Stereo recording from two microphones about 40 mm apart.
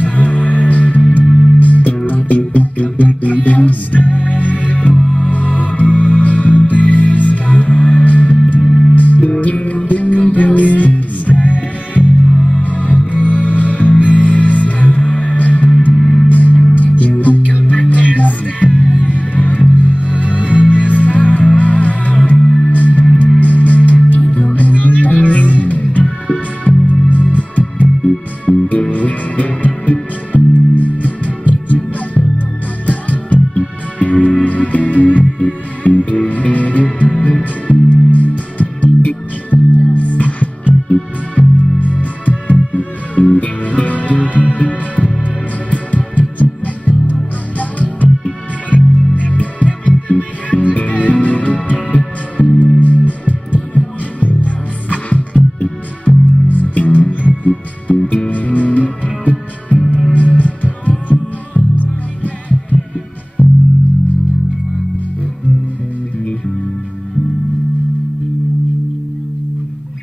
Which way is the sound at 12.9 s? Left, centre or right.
Left.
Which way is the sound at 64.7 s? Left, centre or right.
Left.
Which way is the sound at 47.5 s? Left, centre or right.
Left.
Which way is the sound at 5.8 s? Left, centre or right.
Left.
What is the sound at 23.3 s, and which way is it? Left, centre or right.
Music, left.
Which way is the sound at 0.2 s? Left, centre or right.
Left.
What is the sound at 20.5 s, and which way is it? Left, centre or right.
Music, left.